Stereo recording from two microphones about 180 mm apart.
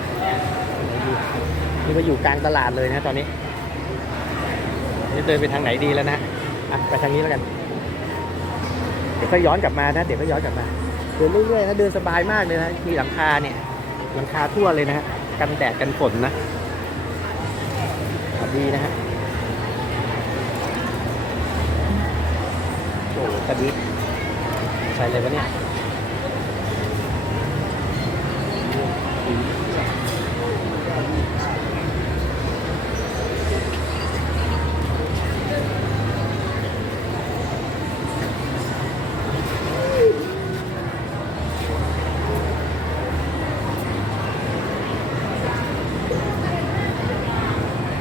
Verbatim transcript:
นี่มาอยู่กลางตลาดเลยนะตอนนี้จะเดินไปทางไหนดีแล้วนะอ่ะไปทางนี้แล้วกันเดี๋ยวก็ย้อนกลับมานะเดี๋ยวก็ย้อนกลับมาเดินเรื่อยๆนะเดินสบายมากเลยนะมีหลังคาเนี่ยหลังคาทั่วเลยนะฮะกันแดดกันฝนนะดีนะฮะโอ้กระดิบใส่อะไรวะเนี่ย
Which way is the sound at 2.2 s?
20° left (ahead or behind).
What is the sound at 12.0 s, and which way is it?
Speech, 10° left (ahead or behind).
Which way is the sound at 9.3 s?
15° left (ahead or behind).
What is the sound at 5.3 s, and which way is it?
Speech, centre (ahead or behind).